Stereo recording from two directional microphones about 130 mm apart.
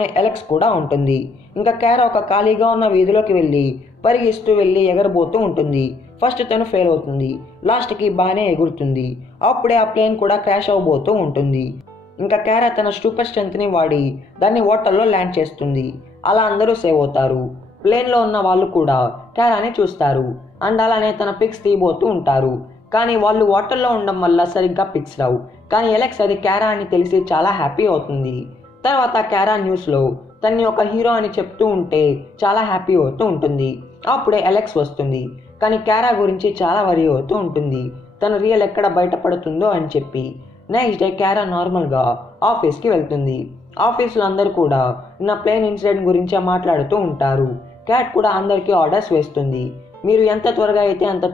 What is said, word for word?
Alex కూడా ఉంటుంది. ఇంకా క్యారా ఒక ఖాళీగా ఉన్న వీధిలోకి వెళ్ళి పరిగిస్తూ వెళ్ళి ఎగరబోతూ ఉంటుంది. ఫస్ట్ తను ఫెయిల్ అవుతుంది, లాస్ట్కి బాగానే ఎగురుతుంది. అప్పుడే ఆ ప్లేన్ కూడా క్రాష్ అవ్వబోతూ ఉంటుంది. ఇంకా క్యారా తన సూపర్ స్ట్రెంత్ని వాడి దాన్ని వాటర్లో ల్యాండ్ చేస్తుంది. అలా అందరూ సేవ్ అవుతారు. ప్లేన్లో ఉన్న వాళ్ళు కూడా క్యారాని చూస్తారు అండ్ అలానే తన పిక్స్ తీయబోతూ ఉంటారు. కానీ వాళ్ళు వాటర్లో ఉండడం వల్ల సరిగ్గా పిక్స్ రావు. కానీ అలెక్స్ అది క్యారా అని తెలిసి చాలా హ్యాపీ అవుతుంది. తర్వాత క్యారా న్యూస్లో తన్ని ఒక హీరో అని చెప్తూ ఉంటే చాలా హ్యాపీ అవుతూ ఉంటుంది. అప్పుడే అలెక్స్ వస్తుంది. కానీ క్యారా గురించి చాలా వరీ అవుతూ ఉంటుంది, తన రియల్ ఎక్కడ బయటపడుతుందో అని చెప్పి. నెక్స్ట్ డే క్యారా నార్మల్గా ఆఫీస్కి వెళ్తుంది. ఆఫీస్లో అందరూ కూడా నా ప్లేన్ ఇన్సిడెంట్ గురించే మాట్లాడుతూ ఉంటారు. క్యాట్ కూడా అందరికీ ఆర్డర్స్ వేస్తుంది, మీరు ఎంత త్వరగా అయితే అంత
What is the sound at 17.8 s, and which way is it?
Speech, 30° left (ahead or behind).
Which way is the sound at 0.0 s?
50° left (ahead or behind).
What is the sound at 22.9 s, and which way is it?
A man's voice, 30° left (ahead or behind).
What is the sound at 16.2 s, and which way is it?
Speech, 40° left (ahead or behind).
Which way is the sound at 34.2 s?
35° left (ahead or behind).